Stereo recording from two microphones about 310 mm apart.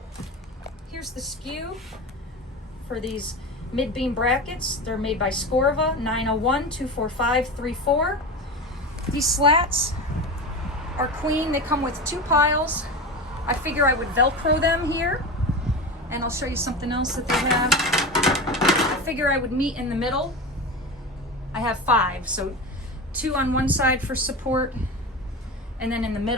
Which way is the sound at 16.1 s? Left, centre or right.
Centre.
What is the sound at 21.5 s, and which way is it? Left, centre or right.
A woman's voice, centre.